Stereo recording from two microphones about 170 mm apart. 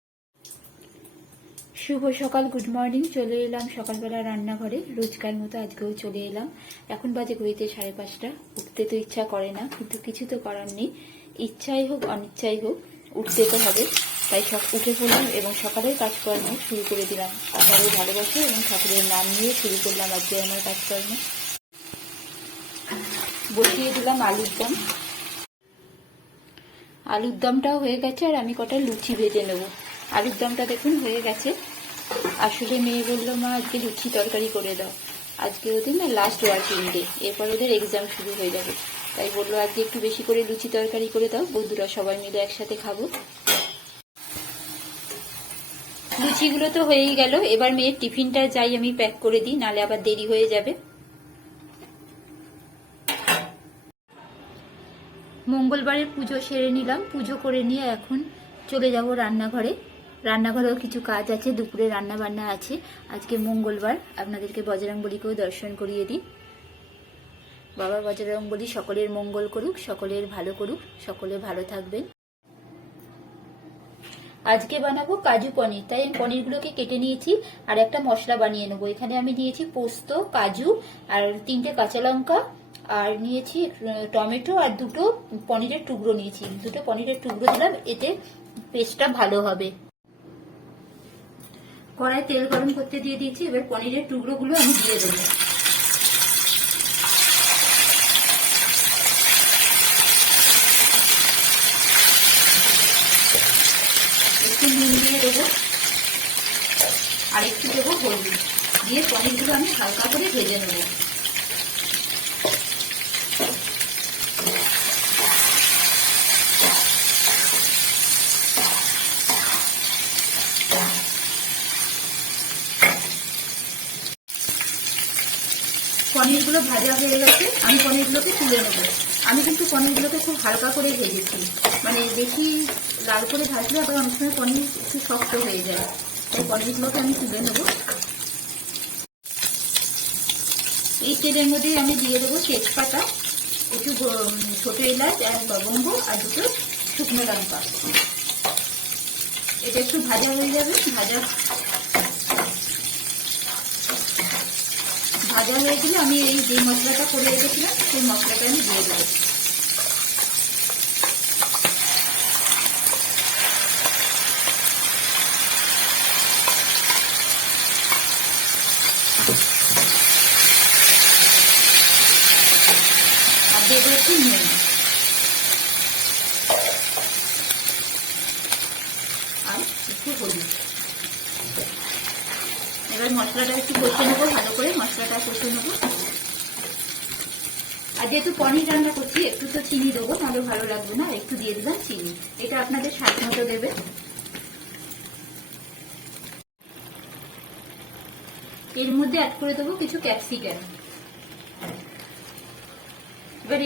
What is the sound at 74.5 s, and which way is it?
A woman's voice, 35° right (ahead or behind).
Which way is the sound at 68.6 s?
Centre (ahead or behind).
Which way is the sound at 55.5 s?
5° left (ahead or behind).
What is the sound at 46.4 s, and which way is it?
A woman's voice, centre (ahead or behind).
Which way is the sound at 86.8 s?
35° right (ahead or behind).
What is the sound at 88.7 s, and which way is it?
A woman's voice, 35° right (ahead or behind).